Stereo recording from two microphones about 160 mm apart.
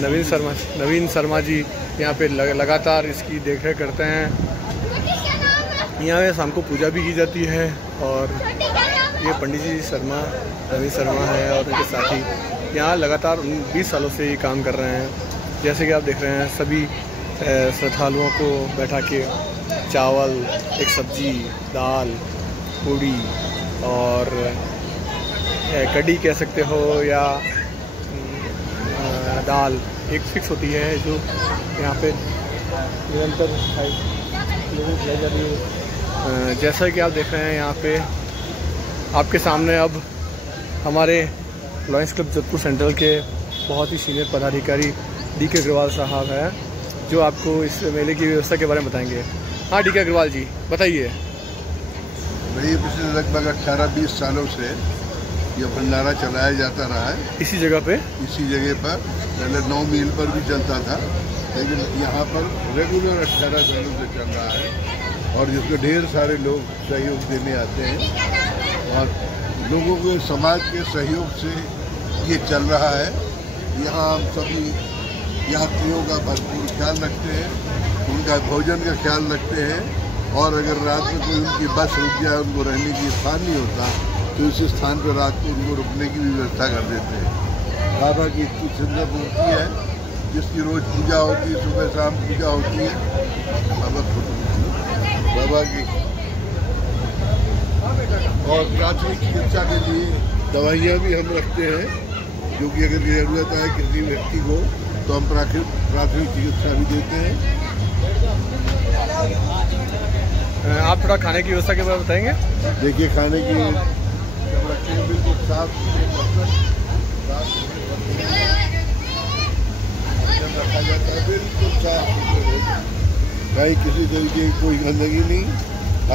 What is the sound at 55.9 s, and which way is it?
Speech, centre (ahead or behind).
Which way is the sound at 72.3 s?
10° right (ahead or behind).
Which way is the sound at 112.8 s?
40° left (ahead or behind).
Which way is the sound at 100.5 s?
70° right (ahead or behind).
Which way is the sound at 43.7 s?
30° right (ahead or behind).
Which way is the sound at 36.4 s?
5° right (ahead or behind).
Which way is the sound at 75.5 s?
35° right (ahead or behind).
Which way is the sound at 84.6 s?
30° left (ahead or behind).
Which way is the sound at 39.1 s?
5° right (ahead or behind).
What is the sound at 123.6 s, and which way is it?
Speech, 55° right (ahead or behind).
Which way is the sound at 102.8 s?
70° right (ahead or behind).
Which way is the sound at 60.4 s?
5° left (ahead or behind).